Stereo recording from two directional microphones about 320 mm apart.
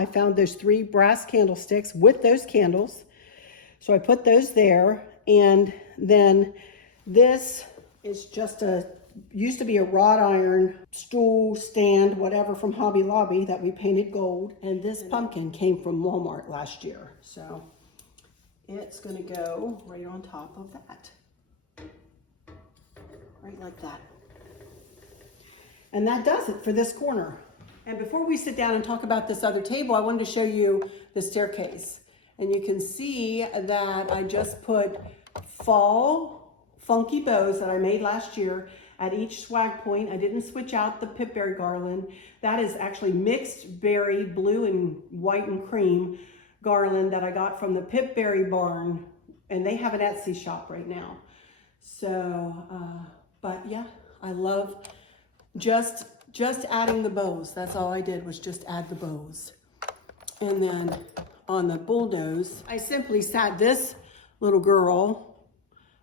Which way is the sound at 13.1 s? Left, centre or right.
Centre.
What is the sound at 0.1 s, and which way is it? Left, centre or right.
Speech, left.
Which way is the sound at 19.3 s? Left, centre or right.
Centre.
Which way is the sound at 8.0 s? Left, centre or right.
Centre.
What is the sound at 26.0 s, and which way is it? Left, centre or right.
A woman's voice, left.